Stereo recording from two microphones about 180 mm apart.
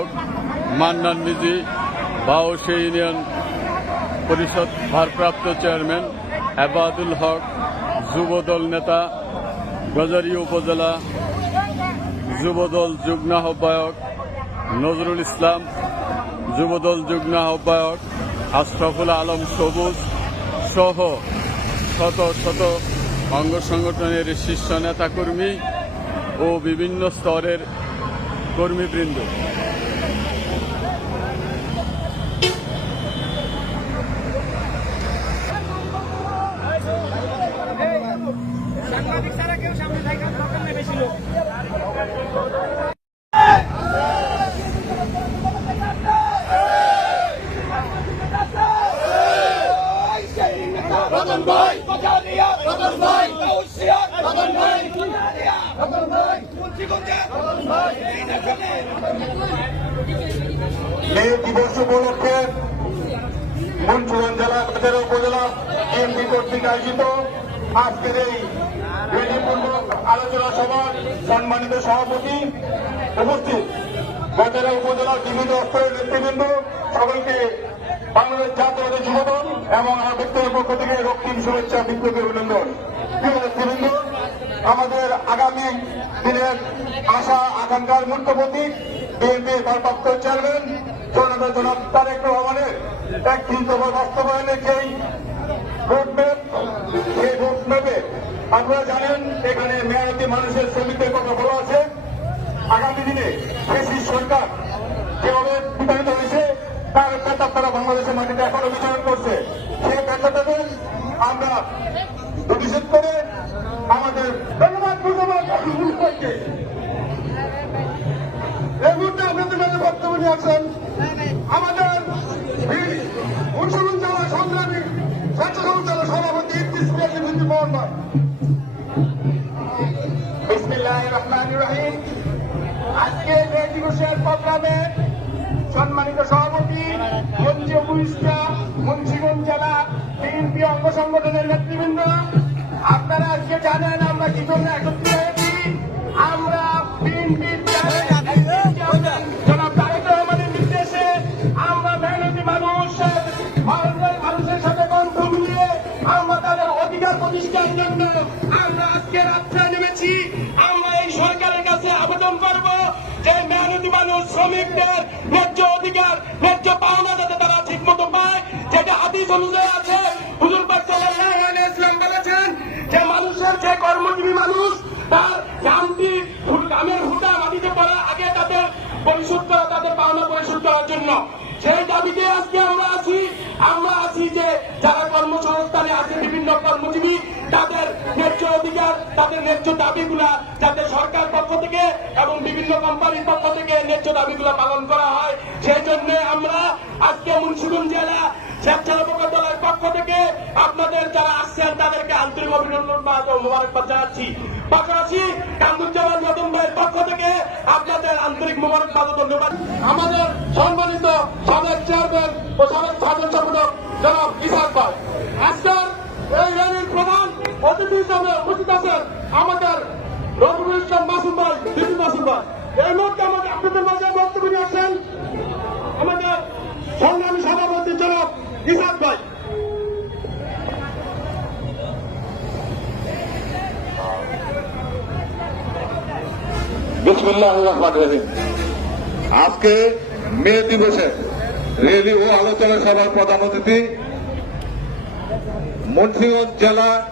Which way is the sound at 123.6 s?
20° right (ahead or behind).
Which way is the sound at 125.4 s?
20° right (ahead or behind).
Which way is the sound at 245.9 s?
70° right (ahead or behind).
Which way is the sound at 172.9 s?
40° left (ahead or behind).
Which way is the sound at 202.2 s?
40° right (ahead or behind).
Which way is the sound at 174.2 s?
20° right (ahead or behind).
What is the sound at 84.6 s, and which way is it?
A man's voice, 20° right (ahead or behind).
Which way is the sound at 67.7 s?
20° right (ahead or behind).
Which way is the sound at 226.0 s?
40° right (ahead or behind).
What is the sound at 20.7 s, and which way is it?
A man's voice, 10° right (ahead or behind).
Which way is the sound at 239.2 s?
55° right (ahead or behind).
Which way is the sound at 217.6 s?
35° right (ahead or behind).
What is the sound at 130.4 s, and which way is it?
Music, 20° right (ahead or behind).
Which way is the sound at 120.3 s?
20° right (ahead or behind).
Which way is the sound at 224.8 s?
45° right (ahead or behind).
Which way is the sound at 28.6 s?
10° right (ahead or behind).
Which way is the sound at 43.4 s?
Centre (ahead or behind).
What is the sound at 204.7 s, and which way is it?
Music, 35° right (ahead or behind).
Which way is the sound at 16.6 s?
10° right (ahead or behind).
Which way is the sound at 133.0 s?
20° right (ahead or behind).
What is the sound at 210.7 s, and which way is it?
A man's voice, 30° right (ahead or behind).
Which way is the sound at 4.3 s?
10° right (ahead or behind).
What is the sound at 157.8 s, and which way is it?
Music, 60° left (ahead or behind).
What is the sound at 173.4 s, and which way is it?
Crowd, 20° left (ahead or behind).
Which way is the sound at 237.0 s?
35° right (ahead or behind).